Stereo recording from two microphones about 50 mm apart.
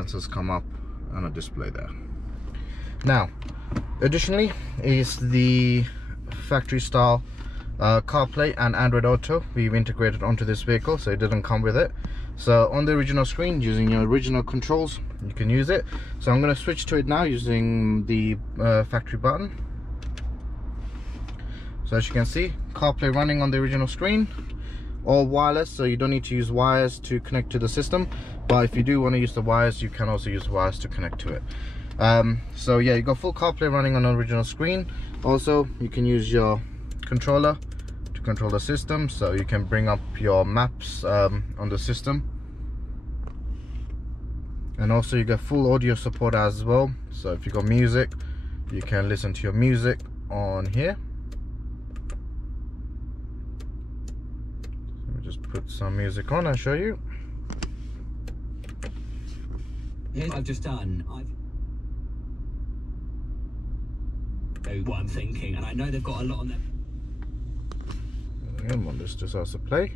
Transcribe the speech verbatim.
answers come up on a display there. Now, additionally is the factory style uh, CarPlay and Android Auto we've integrated onto this vehicle, so it didn't come with it. So on the original screen, using your original controls, you can use it. So I'm going to switch to it now using the uh, factory button. So as you can see, CarPlay running on the original screen, all wireless, so you don't need to use wires to connect to the system. But if you do want to use the wires, you can also use wires to connect to it. Um, so yeah, you got full CarPlay running on the original screen. Also, you can use your controller to control the system, so you can bring up your maps um, on the system. And also you got full audio support as well, so if you got music, you can listen to your music on here. Let me just put some music on and show you. Here's what I've just done. I've what I'm thinking, and I know they've got a lot on them. And let's just also play.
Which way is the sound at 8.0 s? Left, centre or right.
Right.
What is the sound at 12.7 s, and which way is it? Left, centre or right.
Speech, centre.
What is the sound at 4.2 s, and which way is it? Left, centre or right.
Speech, right.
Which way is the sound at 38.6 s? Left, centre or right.
Right.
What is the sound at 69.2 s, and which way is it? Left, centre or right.
Speech, right.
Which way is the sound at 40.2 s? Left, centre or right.
Right.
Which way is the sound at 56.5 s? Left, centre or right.
Right.